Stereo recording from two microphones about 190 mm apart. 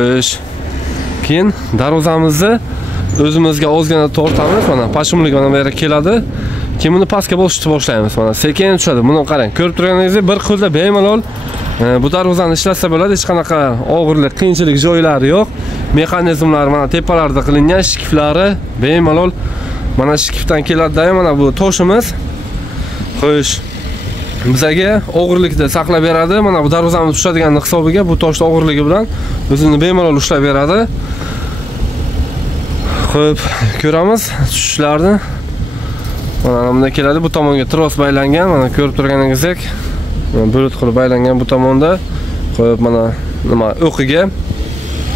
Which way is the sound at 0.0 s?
5° right (ahead or behind).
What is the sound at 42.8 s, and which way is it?
Speech, 15° left (ahead or behind).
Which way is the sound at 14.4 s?
25° right (ahead or behind).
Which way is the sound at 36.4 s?
Centre (ahead or behind).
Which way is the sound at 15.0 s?
5° right (ahead or behind).